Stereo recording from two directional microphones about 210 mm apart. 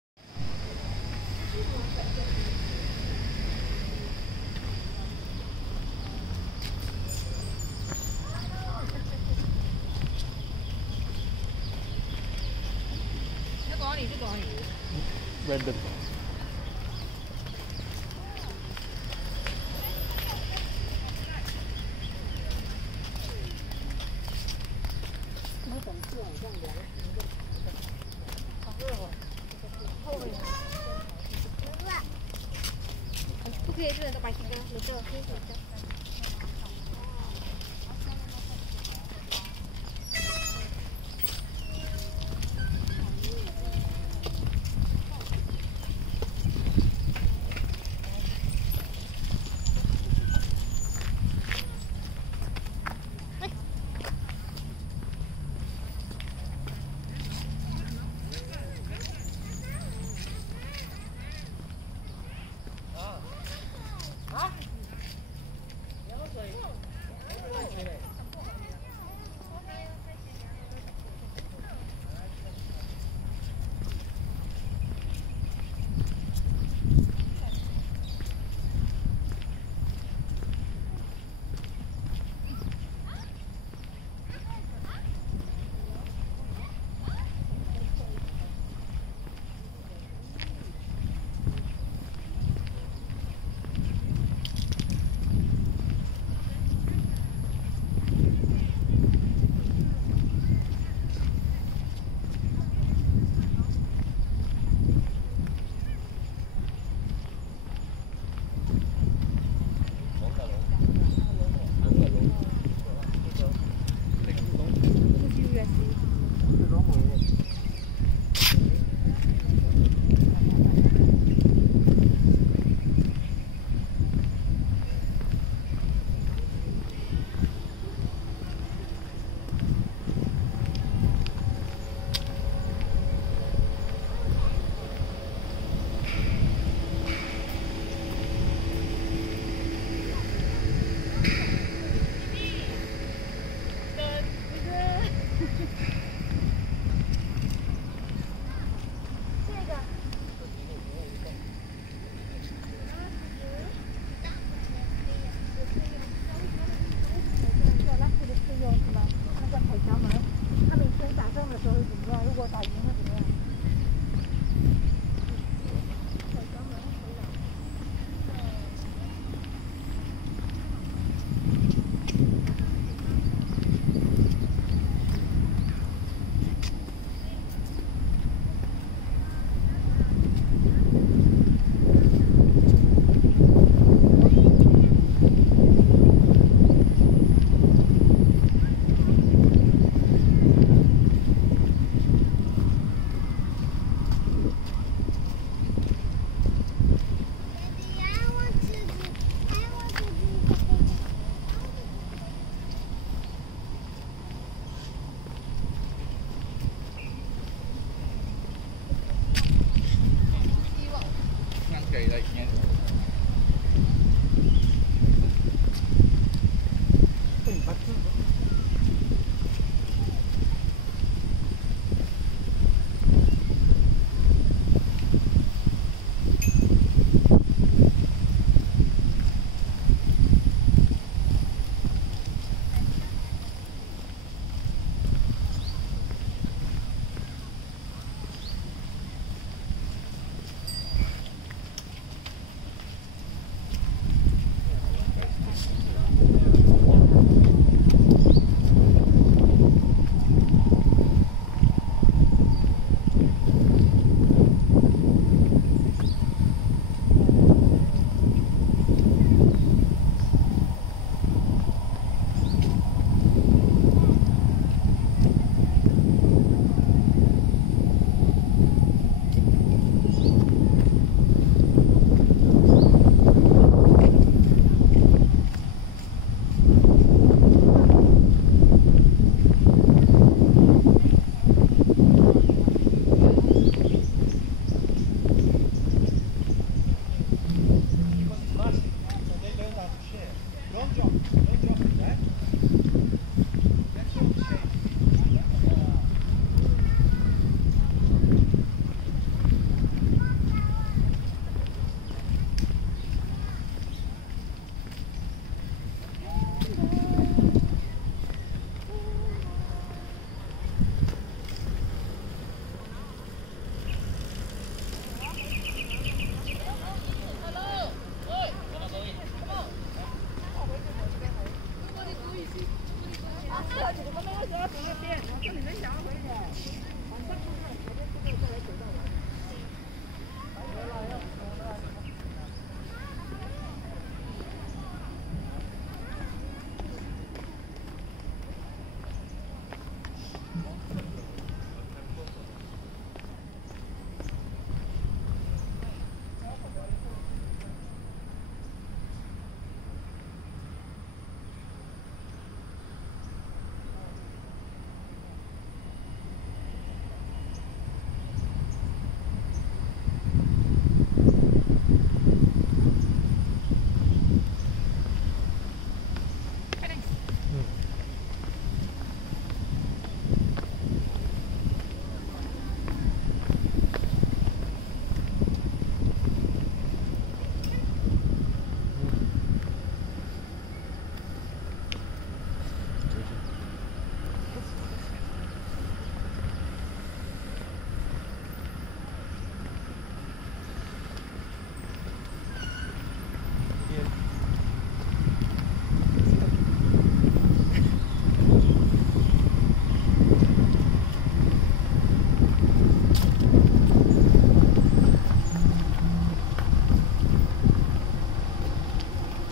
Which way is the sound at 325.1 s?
45° right (ahead or behind).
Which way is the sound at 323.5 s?
20° right (ahead or behind).